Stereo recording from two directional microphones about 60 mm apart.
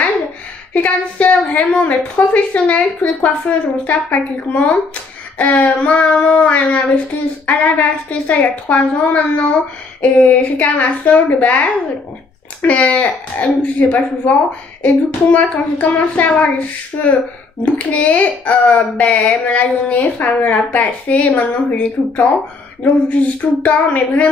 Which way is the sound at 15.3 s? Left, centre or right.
Left.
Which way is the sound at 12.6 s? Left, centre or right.
Left.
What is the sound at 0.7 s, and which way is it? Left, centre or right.
A woman's voice, left.